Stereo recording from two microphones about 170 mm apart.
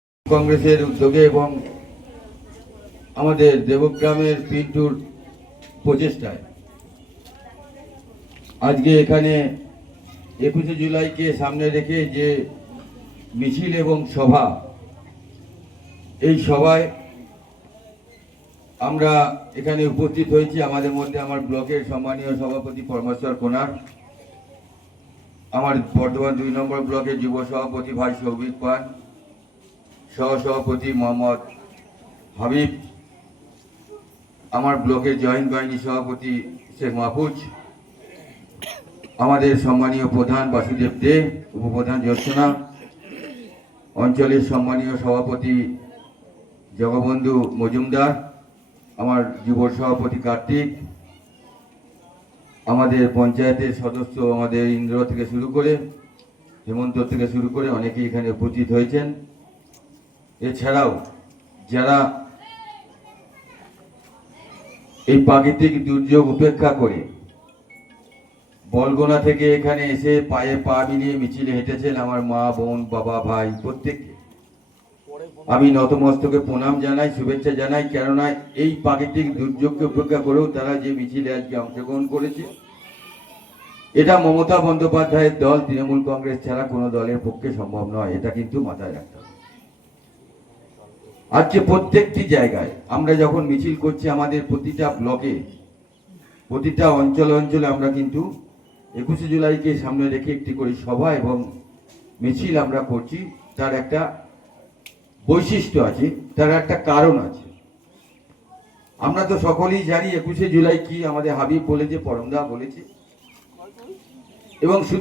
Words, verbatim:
কংগ্রেসের উদ্যোগে এবং আমাদের দেবগ্রামের পিন্টুর প্রচেষ্টায় আজকে এখানে একুশে জুলাইকে সামনে রেখে যে মিছিল এবং সভা, এই সভায় আমরা এখানে উপস্থিত হয়েছি। আমাদের মধ্যে আমার ব্লকের সম্মানীয় সভাপতি পরমেশ্বর কোনার, আমার বর্ধমান দুই নম্বর ব্লকের যুব সভাপতি ভাই সৌভিক পান, সহসভাপতি মোহাম্মদ হাবিব, আমার ব্লকের জয়েন্ট বাহিনী সভাপতি শেখ মাহফুজ, আমাদের সম্মানীয় প্রধান বাসুদেব দে, উপপ্রধান জ্যোৎসনা, অঞ্চলের সম্মানীয় সভাপতি জগবন্ধু মজুমদার, আমার যুব সভাপতি কার্তিক, আমাদের পঞ্চায়েতের সদস্য আমাদের ইন্দ্র থেকে শুরু করে হেমন্ত থেকে শুরু করে অনেকেই এখানে উপস্থিত হয়েছেন। এছাড়াও যারা এই প্রাকৃতিক দুর্যোগ উপেক্ষা করে বলগোনা থেকে এখানে এসে পায়ে পা মিলিয়ে মিছিলে হেঁটেছেন, আমার মা, বোন, বাবা, ভাই প্রত্যেককে আমি নতমস্তকে প্রণাম জানাই, শুভেচ্ছা জানাই। কেননা এই প্রাকৃতিক দুর্যোগকে উপেক্ষা করেও তারা যে মিছিলে আজকে অংশগ্রহণ করেছে, এটা মমতা বন্দ্যোপাধ্যায়ের দল তৃণমূল কংগ্রেস ছাড়া কোনো দলের পক্ষে সম্ভব নয়। এটা কিন্তু মাথায় রাখতে হবে। আজকে প্রত্যেকটি জায়গায় আমরা যখন মিছিল করছি, আমাদের প্রতিটা ব্লকে, প্রতিটা অঞ্চলে অঞ্চলে আমরা কিন্তু একুশে জুলাইকে সামনে রেখে একটি করে সভা এবং মিছিল আমরা করছি। তার একটা বৈশিষ্ট্য আছে, তার একটা কারণ আছে। আমরা তো সকলেই জানি একুশে জুলাই কি, আমাদের হাবিব বলেছে, পরমদা বলেছে, এবং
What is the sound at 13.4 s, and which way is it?
A man's voice, 15° right (ahead or behind).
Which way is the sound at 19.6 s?
15° right (ahead or behind).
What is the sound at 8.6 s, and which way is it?
A man's voice, 20° right (ahead or behind).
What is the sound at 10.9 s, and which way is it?
A man's voice, 15° right (ahead or behind).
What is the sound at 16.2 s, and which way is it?
A man's voice, 10° right (ahead or behind).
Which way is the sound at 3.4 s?
15° right (ahead or behind).